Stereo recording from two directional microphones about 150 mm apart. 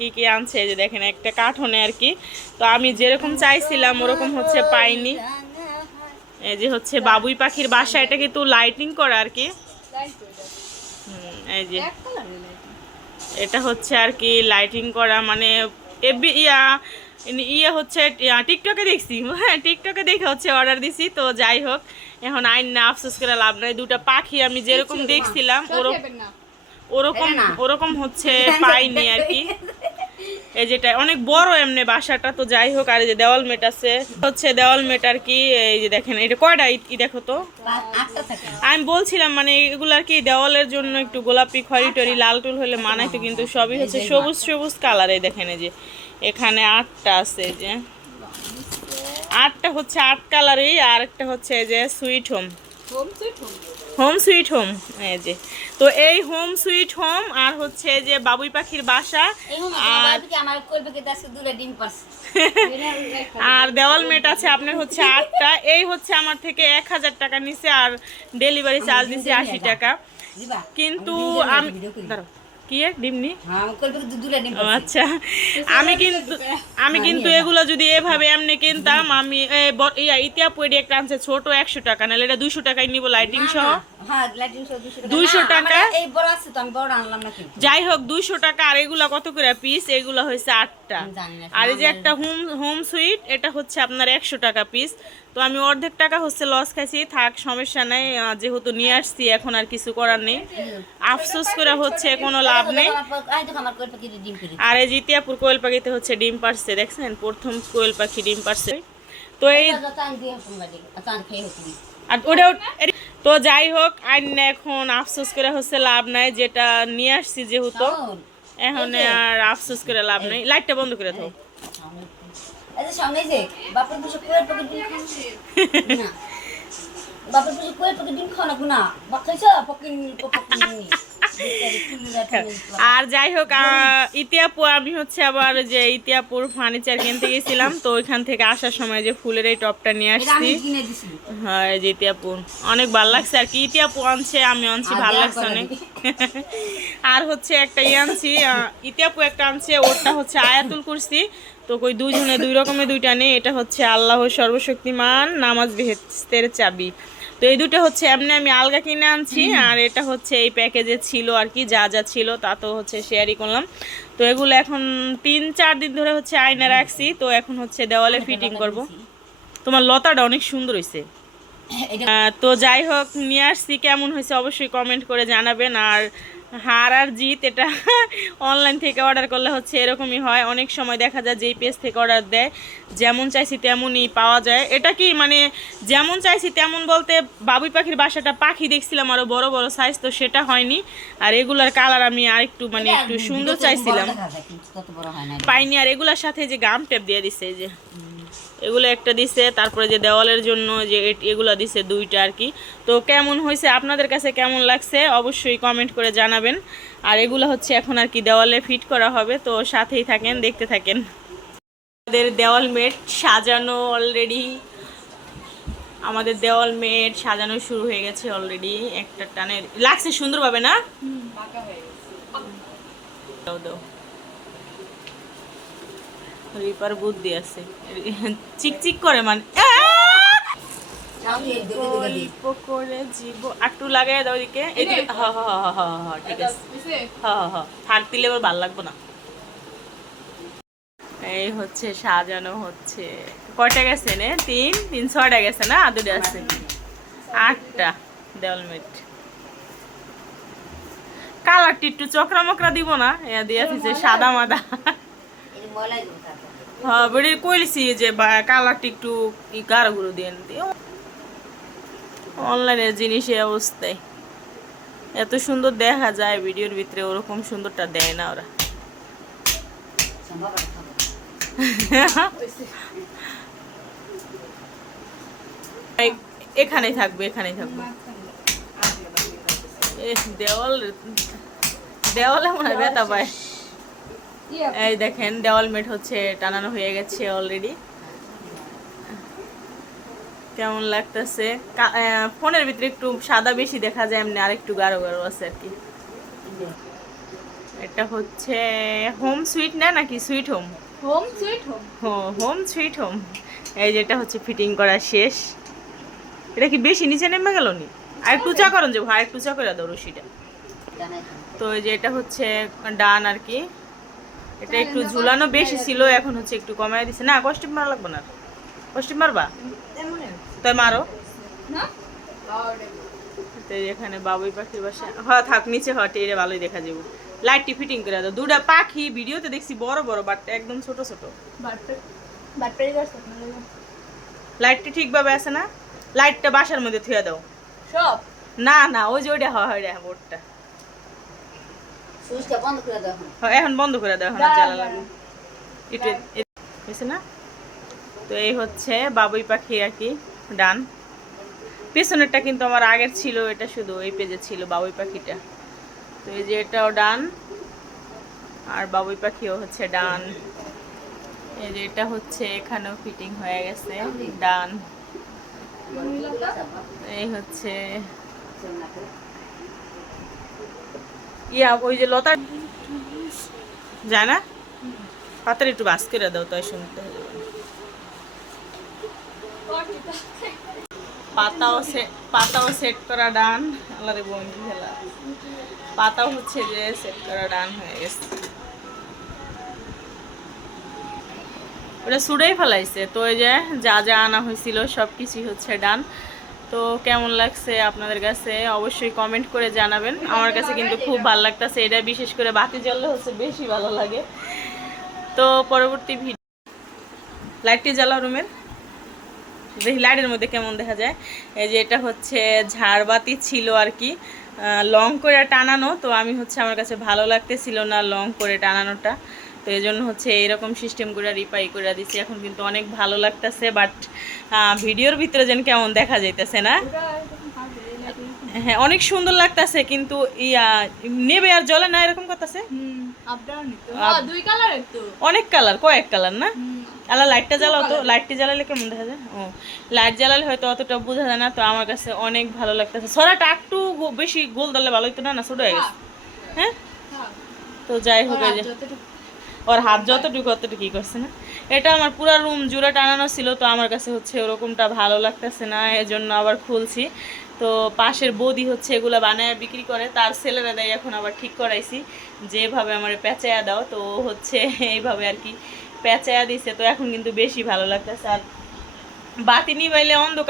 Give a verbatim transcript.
কি কি আনছে যে দেখেন একটা কার্টুনে আর কি। তো আমি যেরকম চাইছিলাম ওরকম হচ্ছে পাইনি। এই যে হচ্ছে বাবুই পাখির বাসা, এটা কিন্তু লাইটিং করা আর কি। হুম এই যে এটা হচ্ছে আর কি লাইটিং করা, মানে ইয়া ইয়ে হচ্ছে টিকটকে দেখছি, হ্যাঁ টিকটকে দেখে হচ্ছে অর্ডার দিছি। তো যাই হোক এখন আইন না আফসোস করে লাভ নাই, দুটা পাখি আমি যেরকম দেখছিলাম ওরকম ওরকম ওরকম হচ্ছে পাইনি আর কি। এই যেটা অনেক বড় এমনি বাসাটা। তো যাই হোক আর এই যে দেওয়াল মেট আছে, হচ্ছে দেওয়াল মেট আর কি। এই যে দেখেন এটা কয়টা ই দেখো তো, আমি বলছিলাম মানে এগুলো আর কি দেওয়ালের জন্য একটু গোলাপি খয়রি টরি লাল টুল হলে মানাইতো, কিন্তু সবই হচ্ছে সবুজ সবুজ কালারে। দেখেন এই যে এখানে আটটা আছে, যে আটটা হচ্ছে আট কালারেই, আর একটা হচ্ছে যে sweet home home sweet home. এই যে তো এই হোম সুইট হোম আর হচ্ছে যে বাবুই পাখির বাসা আর দেওয়াল মেট আছে আপনার হচ্ছে আটটা। এই হচ্ছে আমার থেকে এক হাজার টাকা নিচে, আর ডেলিভারি চার্জ দিচ্ছে আশি টাকা। কিন্তু আমি কি ডিমনি আচ্ছা আমি কিন্তু আমি কিন্তু এগুলো যদি এভাবে এমনি কিনতাম, আমি ইতিহাপ একটা আনছে ছোট একশো টাকা, নাহলে এটা দুইশো টাকায় নিবো লাইটিং সহ। দুইশো টাকা যাই হোক দুইশো টাকা। আর এগুলা কত করে পিস? এগুলা হয়েছে আটটা। আর এই যে একটা হোম হোম সুইট এটা হচ্ছে আপনার একশো টাকা পিস। তো আমি অর্ধেক টাকা হচ্ছে লস খাইছি, থাক সমস্যা নাই, যেহেতু নিয়ে আসছি এখন আর কিছু করার নেই, আফসোস করে হচ্ছে কোনো লাভ নেই। আর এই জিতিয়াপুর কোয়েল পাখিতে হচ্ছে ডিম পারছে, দেখছেন প্রথম কোয়েল পাখি ডিম পারছে। তো এই আর ওটাও তো যাই হোক আর এখন আফসোস করে হচ্ছে লাভ নাই, যেটা নিয়ে আসছি যেহেতু এখন আর আফসোস করে লাভ নেই। লাইটটা বন্ধ করে দাও। আর যাই হোক ইতিয়াপু আমি হচ্ছে আবার যে ইতিয়াপুর ফার্নিচার কিনতে গেছিলাম, তো ওইখান থেকে আসার সময় যে ফুলের এই টপটা নিয়ে আসছি। হ্যাঁ যে ইতিয়াপুর অনেক ভালো লাগছে আর কি, ইতিয়াপু আনছে আমি আনছি ভালো লাগছে অনেক। আর হচ্ছে একটা ই আনছি, ইতিয়াপু একটা আনছে ওরটা হচ্ছে আয়াতুল কুরসি। তো কই দুইজনে দুই রকমের দুইটা নেই, এটা হচ্ছে আল্লাহর সর্বশক্তিমান নামাজ বেহেশতের চাবি। তো এই দুটো হচ্ছে এমনি আমি আলগা কিনে আনছি, আর এটা হচ্ছে এই প্যাকেজে ছিল আর কি, যা যা ছিল তা তো হচ্ছে শেয়ারই করলাম। তো এগুলো এখন তিন চার দিন ধরে হচ্ছে আয়না রাখছি, তো এখন হচ্ছে দেওয়ালে ফিটিং করব। তোমার লতাটা অনেক সুন্দর হয়েছে। তো যাই হোক নিয়ে আসছি, কেমন হয়েছে অবশ্যই কমেন্ট করে জানাবেন। আর হার আর জিত এটা অনলাইন থেকে অর্ডার করলে হচ্ছে এরকমই হয়, অনেক সময় দেখা যায় যেই পেজ থেকে অর্ডার দেয় যেমন চাইছি তেমনই পাওয়া যায়। এটা কি মানে যেমন চাইছি তেমন বলতে বাবুই পাখির বাসাটা পাখি দেখছিলাম আরও বড় বড় সাইজ, তো সেটা হয়নি। আর এগুলার কালার আমি আরেকটু মানে একটু সুন্দর চাইছিলাম, পাইনি। আর এগুলার সাথে যে গাম টেপ দিয়ে দিছে, যে এগুলো একটা দিছে, তারপরে যে দেওয়ালের জন্য যে এগুলো দিছে দুইটা আর কি। তো কেমন হয়েছে আপনাদের কাছে কেমন লাগছে অবশ্যই কমেন্ট করে জানাবেন। আর এগুলো হচ্ছে এখন আর কি দেওয়ালে ফিট করা হবে, তো সাথেই থাকেন দেখতে থাকেন। আমাদের দেওয়াল মেট সাজানো অলরেডি, আমাদের দেওয়াল মেট সাজানো শুরু হয়ে গেছে অলরেডি। একটা টানে লাগছে সুন্দরভাবে না, দাও দাও রিপার বুদ্ধি আছে, চিকচিক করে মানে আটটু লাগাই দাও এদিকে। হ্যাঁ হ্যাঁ হ্যাঁ হ্যাঁ হ্যাঁ ঠিক আছে, হ্যাঁ হ্যাঁ থাক দিলে এবার ভালো লাগবো না। এই হচ্ছে সাজানো হচ্ছে। কয়টা গেছে নে? তিন তিন ছয়টা গেছে না, দুটো আছে আটটা দেওয়াল মেট। কালারটি একটু চকরা মকরা দিব না, এ দিয়েছি যে সাদা মাদা। হ্যাঁ বেড়ে কইছি যে কালারটি একটু গাঢ় গুঁড়ো দিয়ে দিও। অনলাইনের জিনিস এই অবস্থায়, এত সুন্দর দেখা যায় ভিডিওর ভিতরে, ওরকম সুন্দরটা দেয় না ওরা। এখানে থাকবে, এখানে থাকবে। দেওয়াল দেওয়ালে মনে হয় ব্যথা পায়। এই দেখেন দেওয়াল মেট হচ্ছে টানানো হয়ে গেছে অলরেডি। কেমন লাগতেছে? ফোনের ভিতরে একটু সাদা বেশি দেখা যায়, এমনি আর একটু গাঢ় গাঢ় আছে আর কি। এটা হচ্ছে হোম সুইট না নাকি sweet home? Home sweet home. হ্যাঁ হোম সুইট হোম। এই যেটা হচ্ছে ফিটিং করা শেষ। এটা কি বেশি নিচে নেমে গেল নি? আর একটু চা করেন যে ভাই, একটু চা করে দাও রশিটা। তো এই যে এটা হচ্ছে ডান আর কি। এটা একটু ঝুলানো বেশি ছিল, এখন হচ্ছে একটু কমায় দিছে। না কষ্ট মারা লাগবে না, কষ্ট মারবা তাই মারো না। এখানে বাবুই পাখির বাসা, হ্যাঁ থাক নিচে, হট এটা ভালোই দেখা যাবো। লাইটটি ফিটিং করে দাও। দুটা পাখি ভিডিওতে দেখছি বড় বড়, বাট একদম ছোট ছোট। লাইটটি ঠিকভাবে আছে না? লাইটটা বাসার মধ্যে থুয়ে দাও সব। না না ওই যে ওইটা হয় ওইটা বোর্ডটা সুইচটা বন্ধ করে দাও। হ্যাঁ এখন বন্ধ করে দাও, এখন জ্বালা লাগে একটু হইছে না? তো এই হচ্ছে বাবুই পাখি আর কি ডান। পেছনেরটা কিন্তু আমার আগের ছিল, এটা শুধু এই পেজে ছিল বাবুই পাখিটা। তো এই যে এটাও ডান, আর বাবুই পাখিও হচ্ছে ডান। এই যে এটা হচ্ছে এখানেও ফিটিং হয়ে গেছে ডান। এই হচ্ছে ইয়া ওই যে লতা যায় না, পাতার একটু বাস করে দাও তাই শুনতে। পাতাও সেট পাতাও সেট করা ডান। আল্লাহরে বন্ধু খেলা পাতাও হচ্ছে যে সেট করা ডান হয়ে গেছে। ওটা ছুড়েই ফেলাইছে। তো এই যে যা যা আনা হয়েছিল সব কিছুই হচ্ছে ডান। তো কেমন লাগছে আপনাদের কাছে অবশ্যই কমেন্ট করে জানাবেন। আমার কাছে কিন্তু খুব ভালো লাগতেছে, এটা বিশেষ করে বাতি জ্বললে হচ্ছে বেশি ভালো লাগে। তো পরবর্তী ভিডিও লাইটটি জ্বালাও রুমের, দেখি লাইটের মধ্যে কেমন দেখা যায়। এই যে এটা হচ্ছে ঝাড়বাতি ছিল আর কি, লং করে টানানো। তো আমি হচ্ছে আমার কাছে ভালো লাগতেছিল না লং করে টানানোটা, তো এই জন্য হচ্ছে এইরকম সিস্টেম করে রিপাই করে দিচ্ছি। এখন কিন্তু অনেক ভালো লাগতেছে, বাট ভিডিওর ভিতরে যেন কেমন দেখা যাইতেছে না। হ্যাঁ অনেক সুন্দর লাগতেছে, কিন্তু ইয়া নেবে আর জ্বলে না এরকম করতেছে। অনেক কালার, কয়েক কালার না। আলা লাইটটা জ্বালাও তো, লাইটটি জ্বালালে কেমন দেখা যায়? ও লাইট জ্বালালে হয়তো অতটা বোঝা যায় না। তো আমার কাছে অনেক ভালো লাগতেছে। ছড়াটা একটু বেশি গোল দিলে ভালো হইতো না, না ছোট হয়ে গেছে। হ্যাঁ তো যাই হোক, এই যে ওর হাত যতটুকু অতটুকু কি করছে না। এটা আমার পুরো রুম জুড়ে টানানো ছিল, তো আমার কাছে হচ্ছে ওরকমটা ভালো লাগতেছে না, এজন্য আবার খুলছি। তো পাশের বৌদি হচ্ছে এগুলো বানায় বিক্রি করে, তার ছেলেরা দেয়। এখন আবার ঠিক করাইছি যেভাবে আমার পেঁচায়া দাও, তো হচ্ছে এইভাবে আর কি পেঁচায়া দিছে। তো এখন কিন্তু বেশি ভালো লাগতেছে। আর বাতি নিবাইলে অন্ধকার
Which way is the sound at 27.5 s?
Centre (ahead or behind).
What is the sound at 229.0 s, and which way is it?
Dog, centre (ahead or behind).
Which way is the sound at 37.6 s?
55° left (ahead or behind).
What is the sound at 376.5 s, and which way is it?
Speech, centre (ahead or behind).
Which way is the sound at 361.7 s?
5° left (ahead or behind).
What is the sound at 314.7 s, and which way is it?
A woman's voice, 10° left (ahead or behind).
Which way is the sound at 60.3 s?
40° left (ahead or behind).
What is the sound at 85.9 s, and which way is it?
A woman's voice, 30° left (ahead or behind).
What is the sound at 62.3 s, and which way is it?
A woman's voice, centre (ahead or behind).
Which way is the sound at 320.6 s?
5° left (ahead or behind).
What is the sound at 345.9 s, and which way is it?
A woman's voice, 10° left (ahead or behind).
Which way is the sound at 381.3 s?
5° right (ahead or behind).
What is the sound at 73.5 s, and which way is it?
A woman's voice, 55° left (ahead or behind).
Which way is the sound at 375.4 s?
Centre (ahead or behind).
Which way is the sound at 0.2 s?
5° left (ahead or behind).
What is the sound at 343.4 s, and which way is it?
Speech, 5° left (ahead or behind).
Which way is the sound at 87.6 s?
Centre (ahead or behind).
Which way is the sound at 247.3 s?
10° left (ahead or behind).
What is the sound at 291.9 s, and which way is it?
A woman's voice, 15° left (ahead or behind).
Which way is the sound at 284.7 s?
10° left (ahead or behind).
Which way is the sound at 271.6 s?
10° left (ahead or behind).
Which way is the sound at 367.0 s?
5° left (ahead or behind).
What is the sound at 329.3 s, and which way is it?
Speech, centre (ahead or behind).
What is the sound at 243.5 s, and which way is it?
A woman's voice, 15° left (ahead or behind).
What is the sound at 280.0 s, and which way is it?
Speech, 5° left (ahead or behind).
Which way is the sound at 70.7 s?
15° left (ahead or behind).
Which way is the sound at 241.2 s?
10° left (ahead or behind).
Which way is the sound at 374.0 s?
5° left (ahead or behind).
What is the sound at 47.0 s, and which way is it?
A woman's voice, 5° left (ahead or behind).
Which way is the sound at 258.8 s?
10° left (ahead or behind).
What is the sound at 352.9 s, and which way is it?
A woman's voice, 10° left (ahead or behind).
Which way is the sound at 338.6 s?
5° left (ahead or behind).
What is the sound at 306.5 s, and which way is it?
A woman's voice, 20° left (ahead or behind).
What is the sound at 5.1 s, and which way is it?
Music, 75° left (ahead or behind).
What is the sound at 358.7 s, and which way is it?
Speech, 15° left (ahead or behind).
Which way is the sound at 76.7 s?
Centre (ahead or behind).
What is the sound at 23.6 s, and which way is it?
Speech, 5° left (ahead or behind).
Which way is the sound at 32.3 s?
15° left (ahead or behind).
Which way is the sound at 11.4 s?
5° left (ahead or behind).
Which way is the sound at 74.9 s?
Centre (ahead or behind).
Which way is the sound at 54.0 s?
10° left (ahead or behind).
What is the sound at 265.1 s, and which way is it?
Speech, 5° left (ahead or behind).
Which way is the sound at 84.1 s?
45° left (ahead or behind).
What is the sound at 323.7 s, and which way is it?
A woman's voice, 5° left (ahead or behind).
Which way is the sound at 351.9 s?
10° left (ahead or behind).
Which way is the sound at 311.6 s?
5° left (ahead or behind).